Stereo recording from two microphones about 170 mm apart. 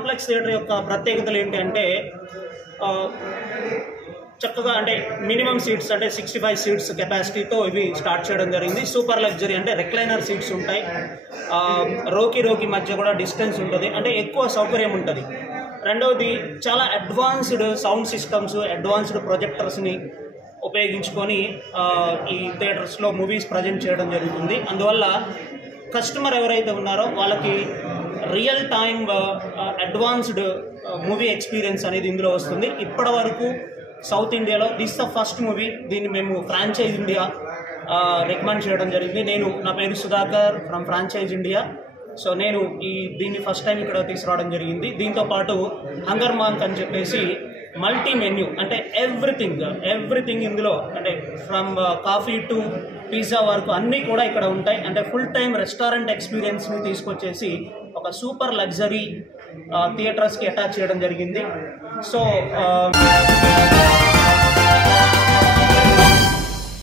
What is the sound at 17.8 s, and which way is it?
A man's voice, 5° right (ahead or behind).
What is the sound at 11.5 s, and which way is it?
A man's voice, centre (ahead or behind).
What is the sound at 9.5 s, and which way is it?
A man's voice, 40° left (ahead or behind).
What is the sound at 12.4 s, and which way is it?
A man's voice, 35° left (ahead or behind).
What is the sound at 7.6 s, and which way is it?
A man's voice, 35° left (ahead or behind).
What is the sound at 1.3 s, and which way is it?
A man's voice, 35° left (ahead or behind).